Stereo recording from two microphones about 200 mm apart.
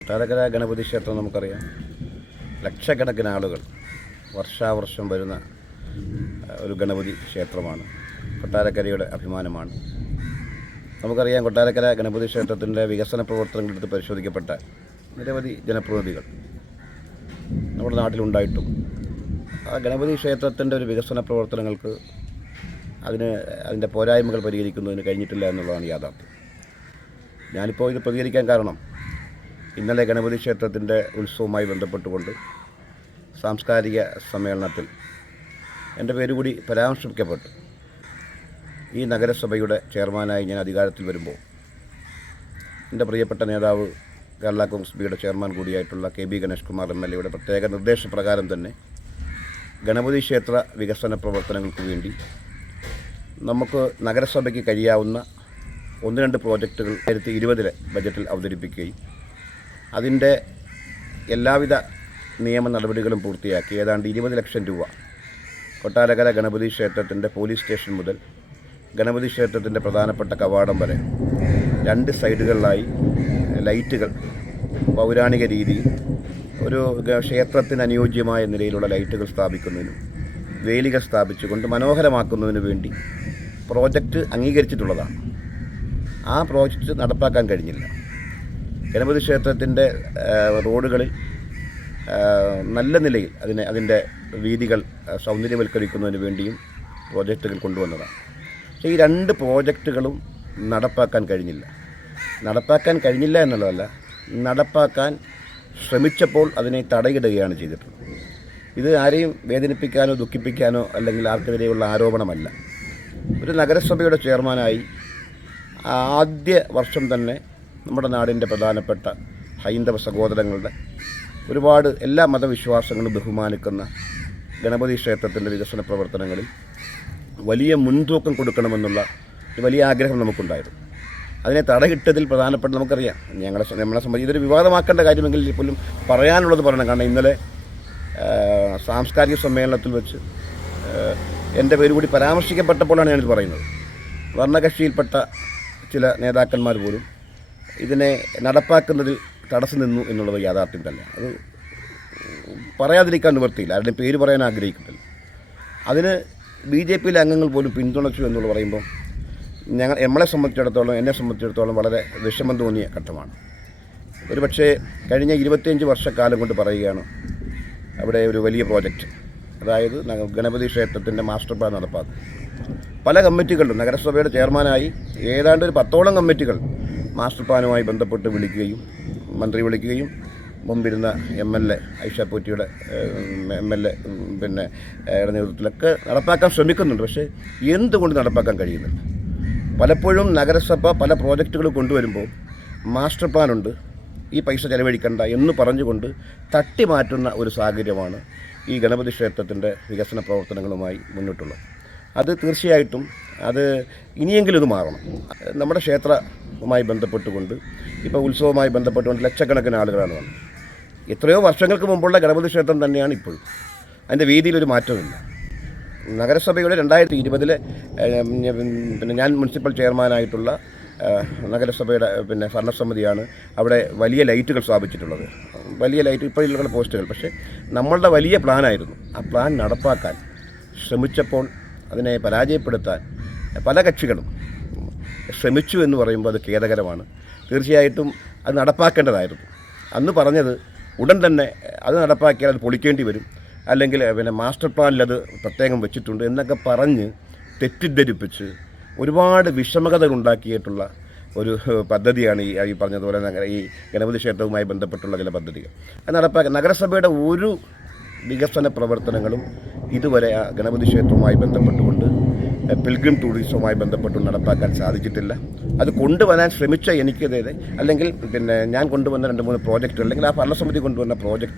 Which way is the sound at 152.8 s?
5° left (ahead or behind).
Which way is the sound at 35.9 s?
5° left (ahead or behind).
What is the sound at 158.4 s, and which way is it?
Speech, 5° left (ahead or behind).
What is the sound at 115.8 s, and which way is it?
A man's voice, 5° left (ahead or behind).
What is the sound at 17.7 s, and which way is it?
Speech, 5° left (ahead or behind).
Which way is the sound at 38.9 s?
5° left (ahead or behind).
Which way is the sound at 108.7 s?
10° left (ahead or behind).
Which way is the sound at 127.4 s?
10° left (ahead or behind).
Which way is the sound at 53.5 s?
5° left (ahead or behind).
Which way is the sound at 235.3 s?
5° left (ahead or behind).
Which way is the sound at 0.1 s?
5° left (ahead or behind).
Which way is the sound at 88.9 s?
5° left (ahead or behind).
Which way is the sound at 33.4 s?
5° left (ahead or behind).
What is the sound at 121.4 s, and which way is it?
A man's voice, 5° left (ahead or behind).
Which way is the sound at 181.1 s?
5° left (ahead or behind).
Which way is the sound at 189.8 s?
5° left (ahead or behind).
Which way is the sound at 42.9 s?
5° left (ahead or behind).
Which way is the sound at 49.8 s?
5° left (ahead or behind).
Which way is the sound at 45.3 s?
5° left (ahead or behind).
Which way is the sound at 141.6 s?
5° left (ahead or behind).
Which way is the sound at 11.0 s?
5° left (ahead or behind).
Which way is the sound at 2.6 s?
5° left (ahead or behind).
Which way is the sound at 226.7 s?
5° left (ahead or behind).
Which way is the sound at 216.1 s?
10° left (ahead or behind).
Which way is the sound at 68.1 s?
10° left (ahead or behind).